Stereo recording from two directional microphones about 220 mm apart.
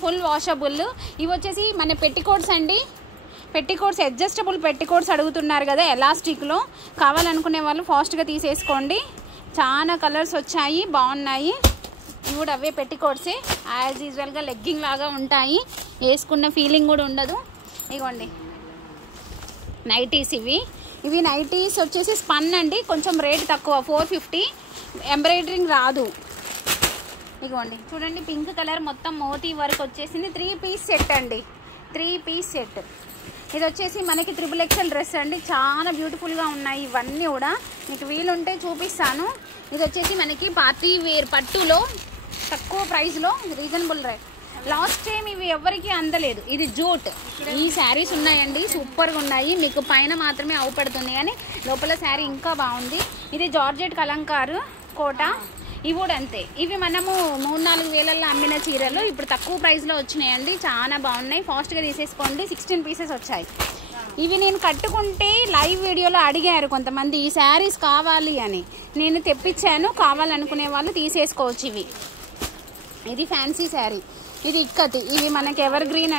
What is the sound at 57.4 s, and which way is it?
Speech, 15° left (ahead or behind).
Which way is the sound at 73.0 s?
10° right (ahead or behind).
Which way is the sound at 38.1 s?
15° left (ahead or behind).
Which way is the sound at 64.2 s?
15° right (ahead or behind).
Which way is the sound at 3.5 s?
5° right (ahead or behind).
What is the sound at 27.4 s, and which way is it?
A woman's voice, 15° left (ahead or behind).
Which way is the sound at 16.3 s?
30° right (ahead or behind).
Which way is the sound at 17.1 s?
15° right (ahead or behind).